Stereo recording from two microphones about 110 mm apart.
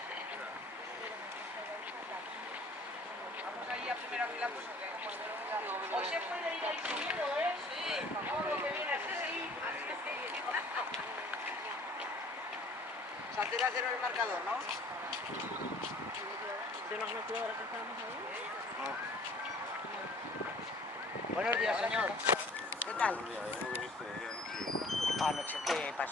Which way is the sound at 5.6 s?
15° right (ahead or behind).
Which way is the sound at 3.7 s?
10° right (ahead or behind).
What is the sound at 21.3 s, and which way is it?
Speech, 10° right (ahead or behind).